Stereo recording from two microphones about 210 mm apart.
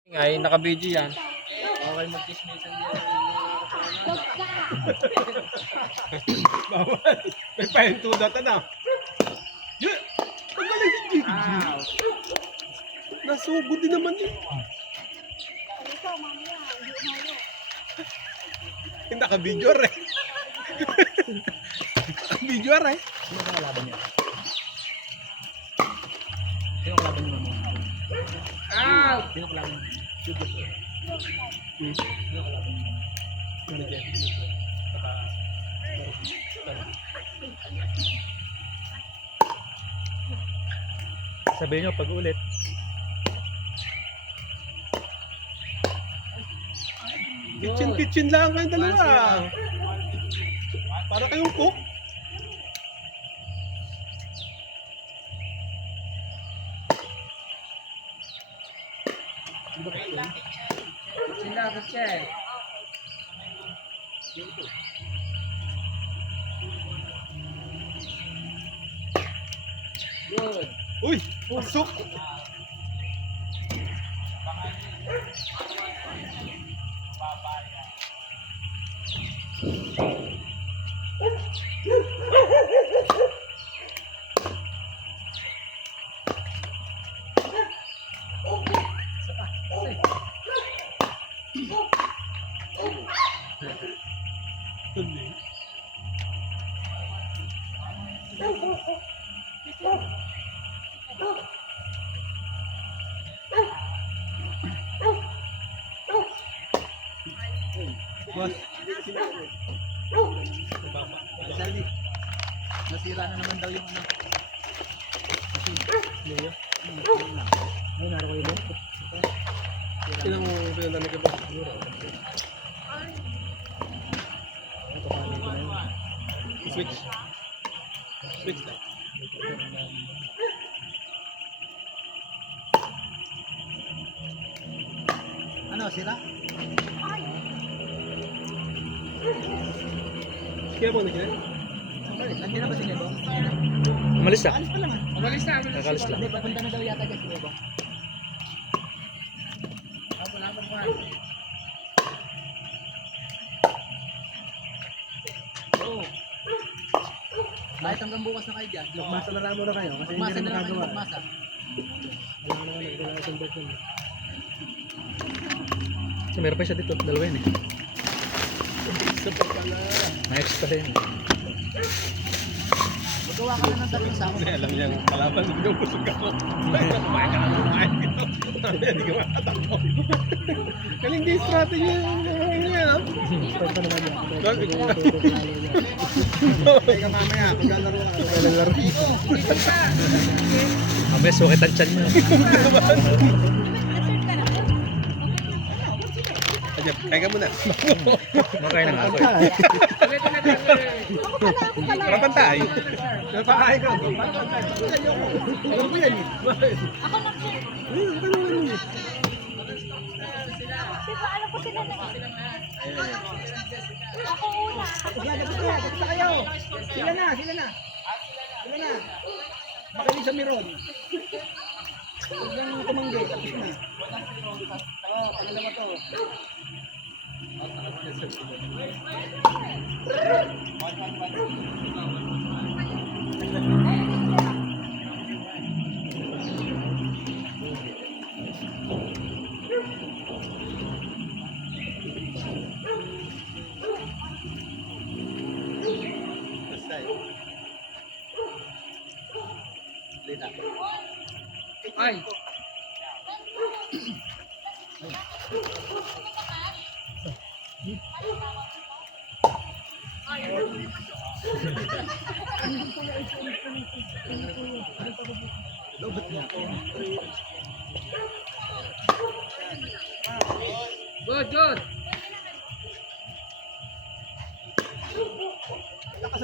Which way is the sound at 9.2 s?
5° right (ahead or behind).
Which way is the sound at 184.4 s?
50° right (ahead or behind).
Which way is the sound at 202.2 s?
50° right (ahead or behind).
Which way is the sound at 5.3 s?
55° right (ahead or behind).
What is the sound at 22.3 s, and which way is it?
Speech, 50° right (ahead or behind).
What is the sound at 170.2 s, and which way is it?
Speech, 45° right (ahead or behind).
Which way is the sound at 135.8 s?
20° right (ahead or behind).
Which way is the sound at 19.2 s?
55° right (ahead or behind).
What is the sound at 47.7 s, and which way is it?
Speech, 60° right (ahead or behind).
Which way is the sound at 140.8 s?
50° right (ahead or behind).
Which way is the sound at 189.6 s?
50° left (ahead or behind).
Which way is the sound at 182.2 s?
55° right (ahead or behind).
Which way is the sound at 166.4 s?
50° left (ahead or behind).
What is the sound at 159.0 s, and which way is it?
A man's voice, 50° right (ahead or behind).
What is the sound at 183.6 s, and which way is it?
Speech, 45° right (ahead or behind).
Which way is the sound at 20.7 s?
55° right (ahead or behind).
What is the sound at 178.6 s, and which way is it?
Speech, 55° right (ahead or behind).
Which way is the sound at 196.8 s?
45° right (ahead or behind).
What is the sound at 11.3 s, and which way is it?
Speech, 50° left (ahead or behind).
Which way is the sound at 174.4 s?
60° right (ahead or behind).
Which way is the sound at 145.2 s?
55° left (ahead or behind).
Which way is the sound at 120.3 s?
55° right (ahead or behind).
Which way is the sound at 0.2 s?
45° right (ahead or behind).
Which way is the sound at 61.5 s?
50° left (ahead or behind).